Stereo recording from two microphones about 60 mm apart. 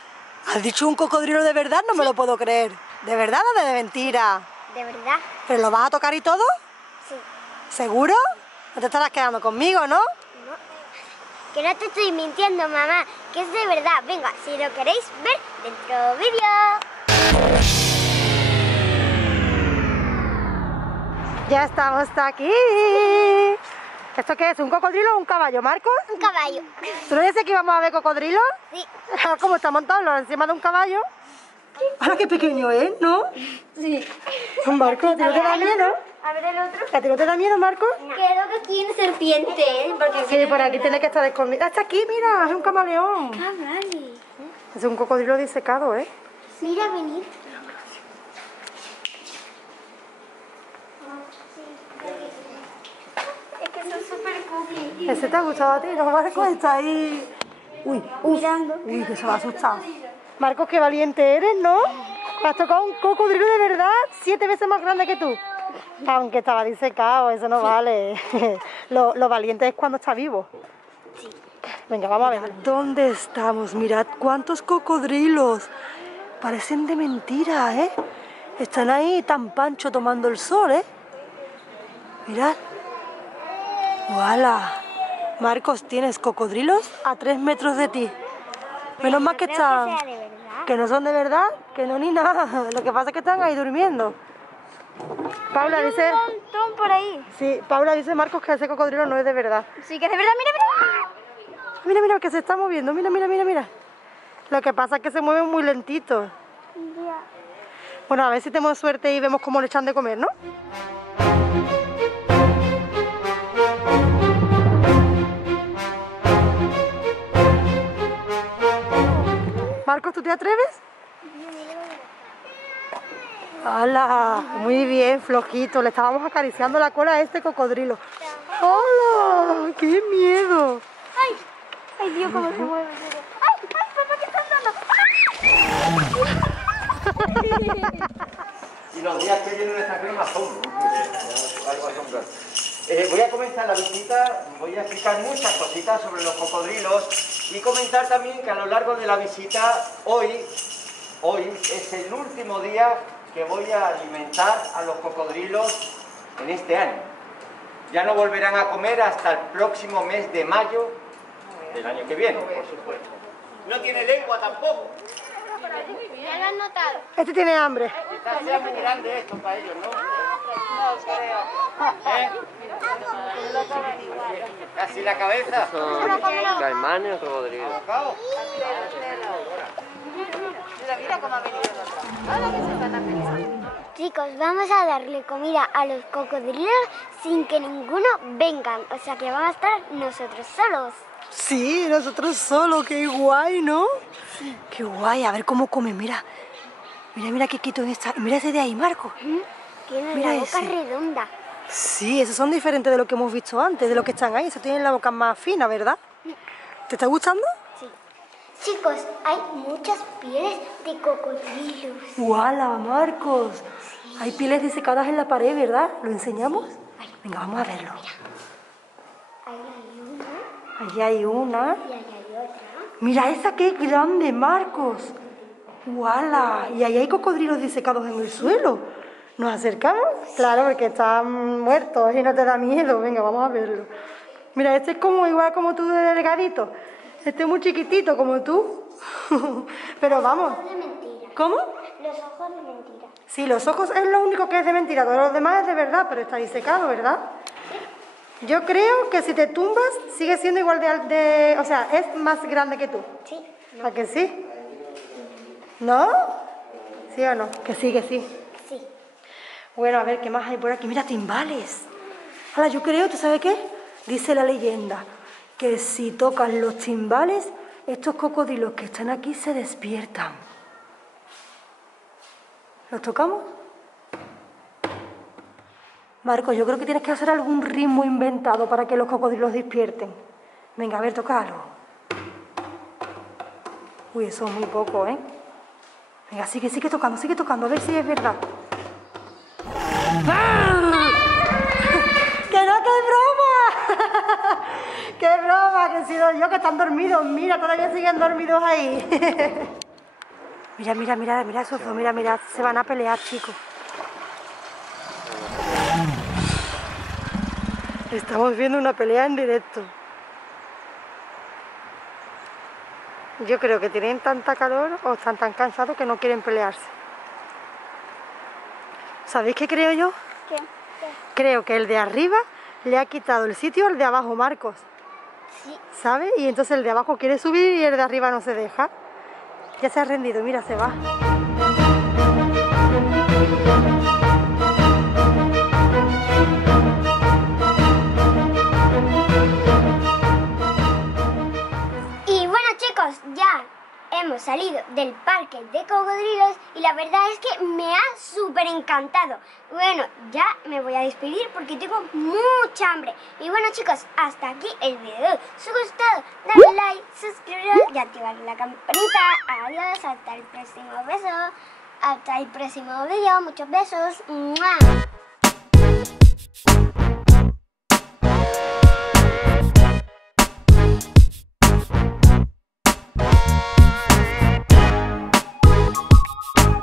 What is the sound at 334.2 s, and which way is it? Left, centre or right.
Music, centre.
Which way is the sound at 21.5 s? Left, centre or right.
Centre.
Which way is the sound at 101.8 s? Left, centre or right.
Centre.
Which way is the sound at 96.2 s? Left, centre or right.
Centre.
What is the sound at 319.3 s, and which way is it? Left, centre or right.
Speech, centre.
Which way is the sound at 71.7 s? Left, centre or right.
Centre.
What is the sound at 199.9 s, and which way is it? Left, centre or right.
Speech, centre.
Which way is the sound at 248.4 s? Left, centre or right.
Centre.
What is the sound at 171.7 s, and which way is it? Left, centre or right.
Speech, left.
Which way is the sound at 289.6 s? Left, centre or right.
Centre.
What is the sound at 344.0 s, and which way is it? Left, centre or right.
A child's voice, centre.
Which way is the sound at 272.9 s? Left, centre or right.
Centre.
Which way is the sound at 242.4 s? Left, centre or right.
Centre.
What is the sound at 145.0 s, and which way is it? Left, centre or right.
Speech, centre.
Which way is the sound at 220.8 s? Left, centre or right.
Centre.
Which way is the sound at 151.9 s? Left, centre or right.
Centre.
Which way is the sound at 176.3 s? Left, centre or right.
Left.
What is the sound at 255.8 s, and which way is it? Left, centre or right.
A woman's voice, centre.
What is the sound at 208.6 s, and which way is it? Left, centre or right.
Speech, centre.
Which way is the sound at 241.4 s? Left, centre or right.
Centre.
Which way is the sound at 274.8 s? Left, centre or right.
Right.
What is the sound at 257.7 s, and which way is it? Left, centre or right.
A woman's voice, right.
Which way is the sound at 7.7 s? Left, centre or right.
Centre.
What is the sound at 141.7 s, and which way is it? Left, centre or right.
Speech, centre.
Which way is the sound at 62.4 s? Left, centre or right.
Left.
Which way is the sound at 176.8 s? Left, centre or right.
Centre.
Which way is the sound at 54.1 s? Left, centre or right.
Centre.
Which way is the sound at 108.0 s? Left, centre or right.
Centre.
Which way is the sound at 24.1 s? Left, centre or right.
Centre.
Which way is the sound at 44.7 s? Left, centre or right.
Centre.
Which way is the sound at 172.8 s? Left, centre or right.
Centre.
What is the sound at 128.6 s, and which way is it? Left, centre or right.
Speech, centre.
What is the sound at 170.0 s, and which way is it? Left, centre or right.
Children playing, right.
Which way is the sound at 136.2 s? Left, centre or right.
Centre.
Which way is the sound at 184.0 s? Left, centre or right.
Centre.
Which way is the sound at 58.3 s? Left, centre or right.
Centre.